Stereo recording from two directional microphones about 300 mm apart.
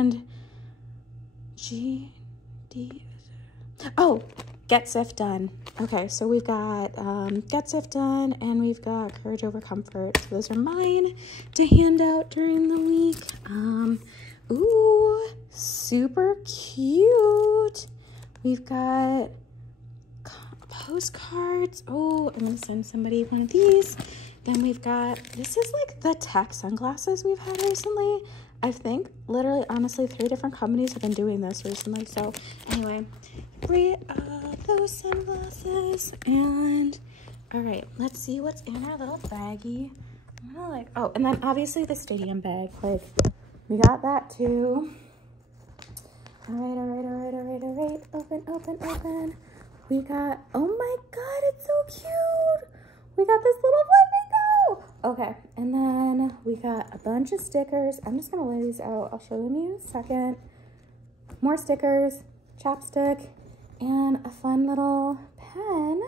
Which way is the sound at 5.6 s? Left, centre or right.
Centre.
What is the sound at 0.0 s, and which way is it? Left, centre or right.
Speech, centre.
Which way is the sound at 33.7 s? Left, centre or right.
Left.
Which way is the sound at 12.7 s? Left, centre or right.
Centre.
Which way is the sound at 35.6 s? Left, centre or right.
Left.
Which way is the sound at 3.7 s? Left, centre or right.
Centre.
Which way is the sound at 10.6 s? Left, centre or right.
Centre.